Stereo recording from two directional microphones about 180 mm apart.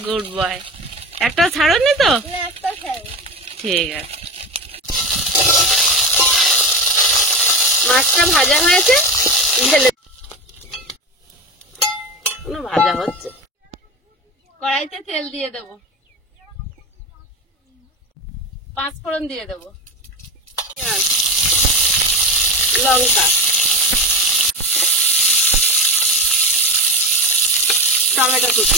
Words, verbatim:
Good boy. একটা ছাড়োনি তো? ঠিক আছে। মাছটা ভাজা হয়েছে, ভাজা হচ্ছে। কড়াইতে তেল দিয়ে দেব, পাঁচ ফোড়ন দিয়ে দেব, লঙ্কা, টমেটো কুচি,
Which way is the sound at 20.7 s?
Centre (ahead or behind).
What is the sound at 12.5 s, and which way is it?
Clink, centre (ahead or behind).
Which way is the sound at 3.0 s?
35° right (ahead or behind).